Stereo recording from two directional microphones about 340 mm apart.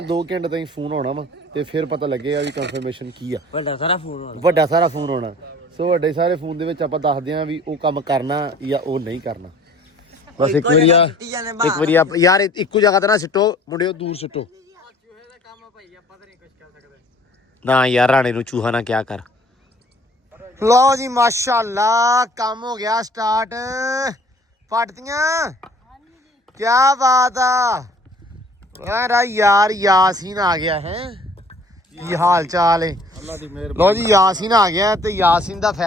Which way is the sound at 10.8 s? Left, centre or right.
Centre.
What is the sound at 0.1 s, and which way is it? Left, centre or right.
Speech, centre.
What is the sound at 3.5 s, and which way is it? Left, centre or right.
Speech, centre.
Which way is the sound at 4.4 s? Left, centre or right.
Centre.